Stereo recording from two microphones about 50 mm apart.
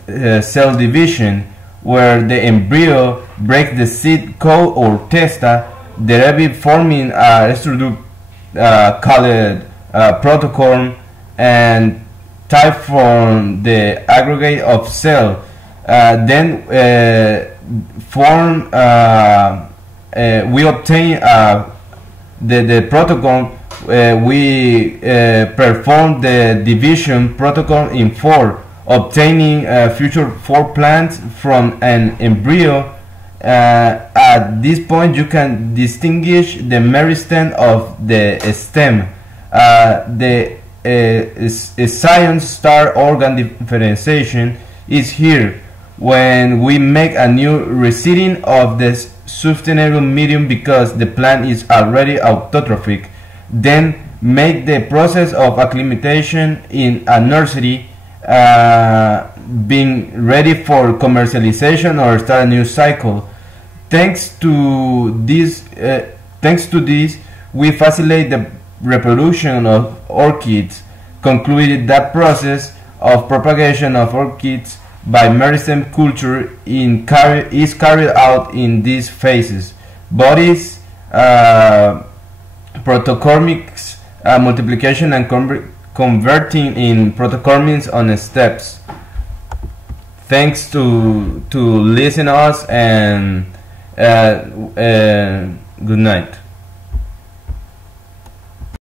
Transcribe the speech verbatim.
uh, cell division, where the embryo breaks the seed coat or testa, thereby forming a structure uh, called uh, protocorm, and type from the aggregate of cell. Uh, then uh, form uh, uh, we obtain uh, the, the protocorm. Uh, we uh, perform the division protocorm in four, obtaining uh, future four plants from an embryo. Uh, at this point you can distinguish the meristem of the stem. Uh, the uh, scion star organ differentiation is here when we make a new reseeding of the sustainable medium because the plant is already autotrophic. Then make the process of acclimatization in a nursery, uh, being ready for commercialization or start a new cycle. Thanks to this, uh, thanks to this, we facilitate the reproduction of orchids. Concluded that process of propagation of orchids by meristem culture in carry, is carried out in these phases: bodies, uh, protocormics, uh, multiplication, and converting in protocormins on steps. Thanks to to listen us, and uh, uh, good night.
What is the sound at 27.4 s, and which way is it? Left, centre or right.
Speech, left.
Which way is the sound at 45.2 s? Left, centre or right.
Centre.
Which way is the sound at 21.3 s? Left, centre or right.
Centre.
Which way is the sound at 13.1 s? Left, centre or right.
Left.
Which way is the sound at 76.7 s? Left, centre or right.
Left.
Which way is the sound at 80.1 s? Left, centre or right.
Centre.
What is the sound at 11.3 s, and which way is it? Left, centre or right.
A man's voice, left.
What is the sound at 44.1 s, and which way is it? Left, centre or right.
Speech, left.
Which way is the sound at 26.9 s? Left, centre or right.
Centre.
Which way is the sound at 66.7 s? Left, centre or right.
Left.